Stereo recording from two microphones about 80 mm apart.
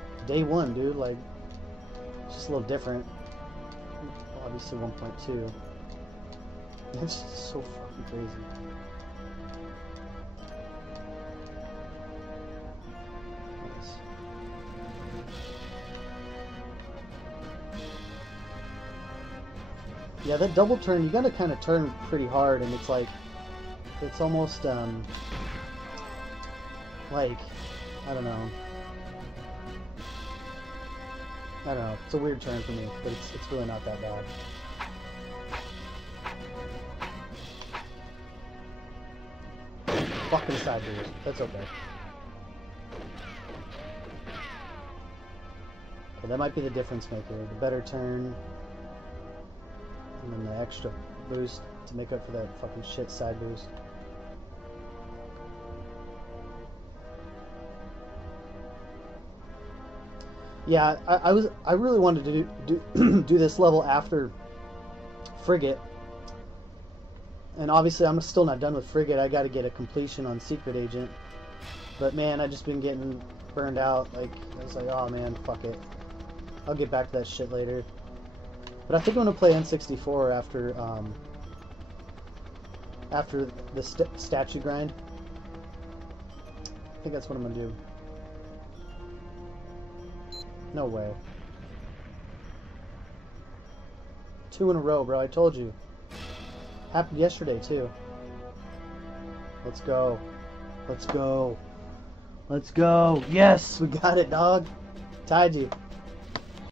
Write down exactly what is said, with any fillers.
day one, dude. Like, it's just a little different. Obviously one point two. It's just so fucking crazy. Nice. Yeah, that double turn, you gotta kind of turn pretty hard, and it's like, it's almost, um, like, I don't know. I don't know. It's a weird turn for me, but it's, it's really not that bad. Fucking side boost. That's okay. Okay, that might be the difference maker. The better turn, and then the extra boost to make up for that fucking shit side boost. Yeah, I, I was. I really wanted to do do, do this level after Frigate, and obviously I'm still not done with Frigate. I got to get a completion on Secret Agent, but man, I just been getting burned out. Like, I was like, oh man, fuck it. I'll get back to that shit later. But I think I'm gonna play N sixty-four after um, after the st statue grind. I think that's what I'm gonna do. No way. Two in a row, bro. I told you. Happened yesterday, too. Let's go. Let's go. Let's go. Yes, we got it, dog. Tied you.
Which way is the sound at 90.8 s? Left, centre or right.
Right.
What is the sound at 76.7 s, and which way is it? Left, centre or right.
A man's voice, right.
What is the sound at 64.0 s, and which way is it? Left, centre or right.
Speech, right.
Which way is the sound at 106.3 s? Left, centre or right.
Left.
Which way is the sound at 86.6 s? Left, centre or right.
Right.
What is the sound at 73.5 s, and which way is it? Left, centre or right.
A man's voice, right.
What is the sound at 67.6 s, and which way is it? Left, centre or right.
A man's voice, right.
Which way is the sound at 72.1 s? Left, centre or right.
Right.